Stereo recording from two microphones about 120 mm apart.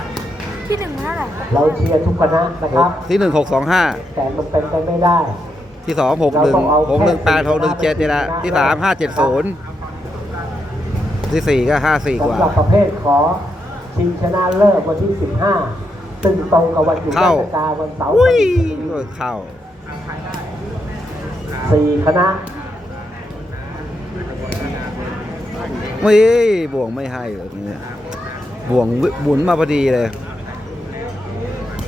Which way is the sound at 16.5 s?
30° right (ahead or behind).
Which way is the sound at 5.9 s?
5° right (ahead or behind).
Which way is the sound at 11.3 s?
5° right (ahead or behind).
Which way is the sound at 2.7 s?
5° right (ahead or behind).